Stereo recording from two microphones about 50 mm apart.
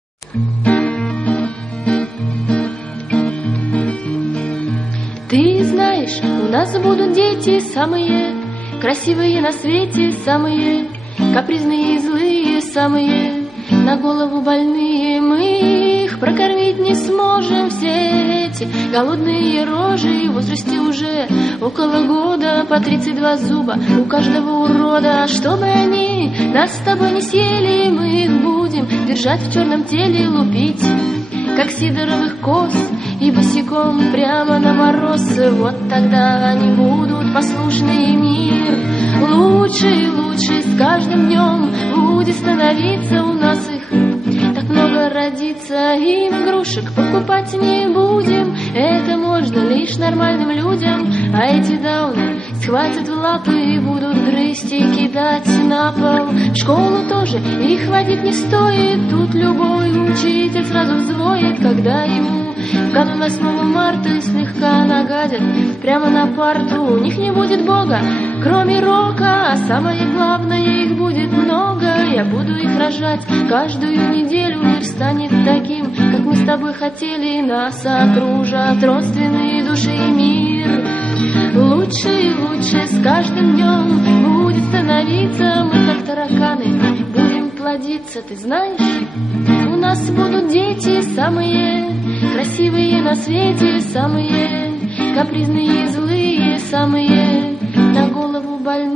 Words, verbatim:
Ты знаешь, у нас будут дети самые красивые на свете, самые капризные и злые, самые на голову больные. Мы их прокормить не сможем, все эти голодные рожи. В возрасте уже около года, по тридцать два зуба у каждого урода. Чтобы они нас с тобой не съели, мы их будем держать в черном теле, лупить как сидоровых коз и босиком прямо на мороз. Вот тогда они будут послушны, и мир лучше и лучше с каждым днем будет становиться. У нас их так много родится, им игрушек покупать не будем. Это можно лишь нормальным людям, а эти дауны схватят в лапы и будут грызть и кидать на пол. В школу тоже их водить не стоит, тут любой учитель сразу взвоет, когда ему в канун восьмого марта слегка нагадят прямо на парту. У них не будет Бога, кроме рока, а самое главное, их будет много. Я буду их рожать каждую неделю, мир станет таким, как мы с тобой хотели. Нас окружат родственные души, и мир лучше и лучше с каждым днем будет становиться. Мы как тараканы будем плодиться. Ты знаешь, у нас будут дети самые красивые на свете, самые капризные и злые, самые на голову больные.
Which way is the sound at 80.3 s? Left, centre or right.
Left.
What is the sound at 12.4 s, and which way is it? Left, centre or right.
Music, centre.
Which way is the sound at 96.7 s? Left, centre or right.
Centre.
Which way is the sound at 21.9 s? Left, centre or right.
Centre.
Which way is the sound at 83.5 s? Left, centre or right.
Centre.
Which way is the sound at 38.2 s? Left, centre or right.
Left.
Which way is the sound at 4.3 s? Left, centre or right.
Centre.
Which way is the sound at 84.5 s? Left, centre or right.
Left.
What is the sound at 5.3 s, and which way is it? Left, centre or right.
Music, centre.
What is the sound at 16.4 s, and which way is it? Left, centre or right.
Speech, centre.